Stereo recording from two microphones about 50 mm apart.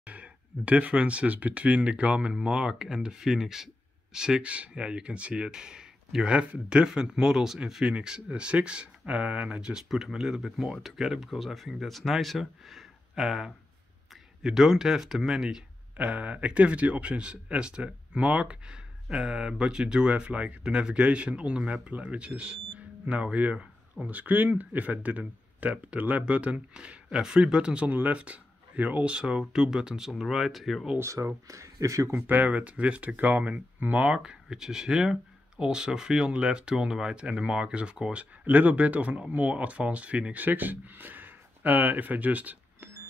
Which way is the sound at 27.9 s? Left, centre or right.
Right.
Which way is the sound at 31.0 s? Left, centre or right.
Right.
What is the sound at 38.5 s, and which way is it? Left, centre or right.
Speech, right.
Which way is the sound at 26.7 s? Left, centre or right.
Centre.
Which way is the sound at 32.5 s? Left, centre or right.
Right.